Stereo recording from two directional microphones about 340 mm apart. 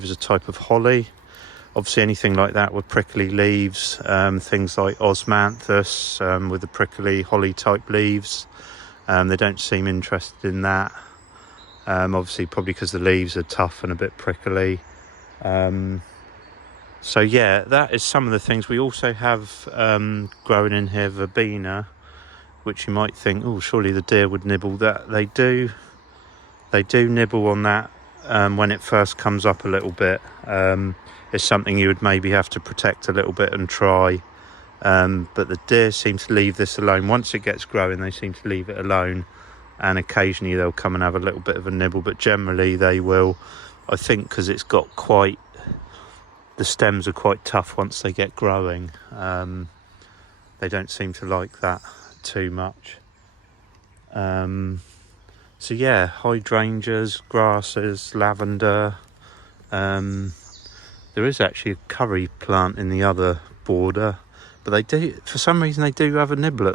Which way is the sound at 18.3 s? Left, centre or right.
Centre.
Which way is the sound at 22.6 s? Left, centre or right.
Centre.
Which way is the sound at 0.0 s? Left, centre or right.
Centre.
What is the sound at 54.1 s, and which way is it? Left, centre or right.
Speech, centre.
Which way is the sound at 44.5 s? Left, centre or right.
Centre.